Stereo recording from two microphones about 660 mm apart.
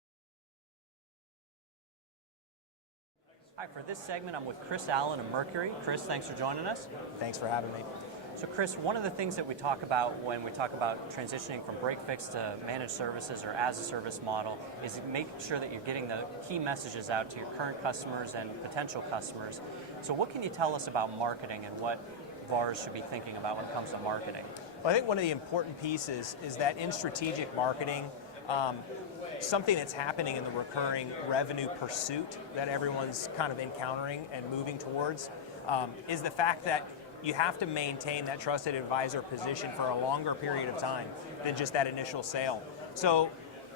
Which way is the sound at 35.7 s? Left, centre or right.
Left.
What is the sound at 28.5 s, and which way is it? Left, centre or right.
Speech, left.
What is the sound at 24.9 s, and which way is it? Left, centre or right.
Speech, left.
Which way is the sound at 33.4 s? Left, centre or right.
Left.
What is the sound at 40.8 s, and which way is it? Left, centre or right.
Speech, left.